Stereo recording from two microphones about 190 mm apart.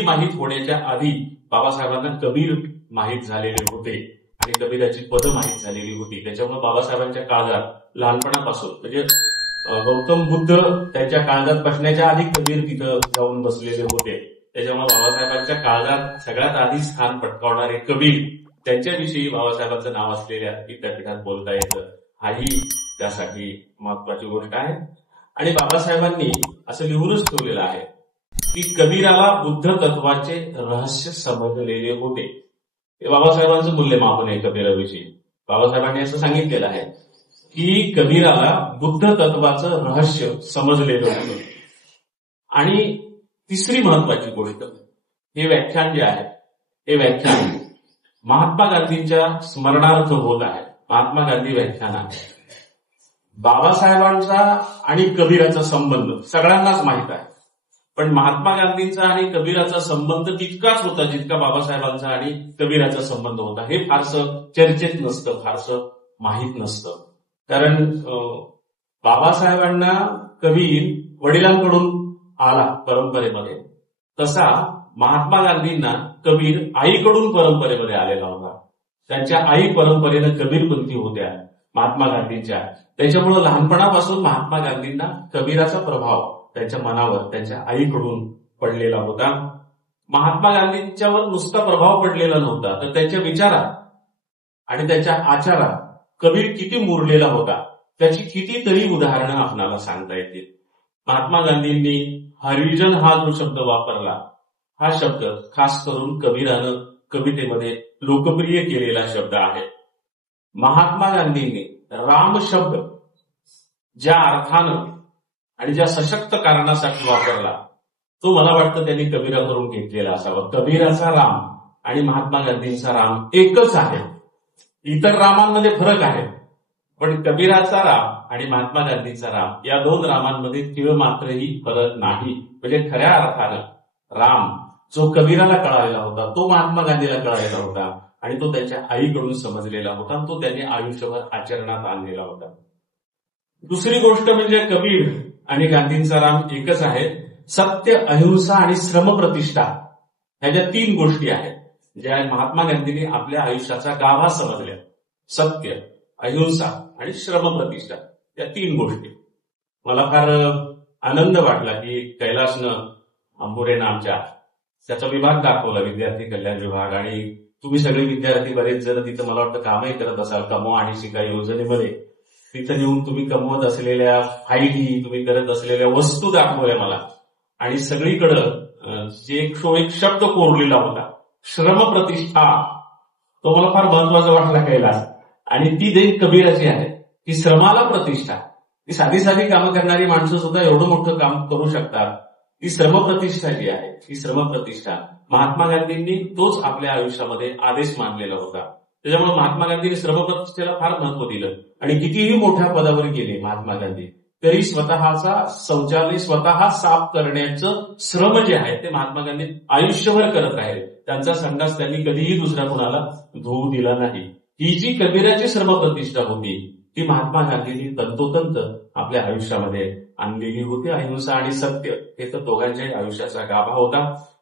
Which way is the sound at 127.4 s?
Centre (ahead or behind).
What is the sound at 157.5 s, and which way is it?
A man's voice, centre (ahead or behind).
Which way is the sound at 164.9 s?
Centre (ahead or behind).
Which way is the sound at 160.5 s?
Centre (ahead or behind).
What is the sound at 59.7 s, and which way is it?
A man's voice, centre (ahead or behind).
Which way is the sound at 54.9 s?
Centre (ahead or behind).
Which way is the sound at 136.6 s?
Centre (ahead or behind).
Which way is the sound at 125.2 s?
Centre (ahead or behind).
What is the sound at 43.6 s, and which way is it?
A man's voice, centre (ahead or behind).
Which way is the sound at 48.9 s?
Centre (ahead or behind).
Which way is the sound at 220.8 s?
Centre (ahead or behind).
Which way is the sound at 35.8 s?
Centre (ahead or behind).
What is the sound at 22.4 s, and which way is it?
Speech, centre (ahead or behind).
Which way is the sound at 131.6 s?
55° left (ahead or behind).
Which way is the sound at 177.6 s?
Centre (ahead or behind).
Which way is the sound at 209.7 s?
Centre (ahead or behind).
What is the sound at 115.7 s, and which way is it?
A man's voice, centre (ahead or behind).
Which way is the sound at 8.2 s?
Centre (ahead or behind).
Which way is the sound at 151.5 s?
Centre (ahead or behind).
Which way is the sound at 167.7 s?
Centre (ahead or behind).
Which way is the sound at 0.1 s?
Centre (ahead or behind).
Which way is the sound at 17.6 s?
Centre (ahead or behind).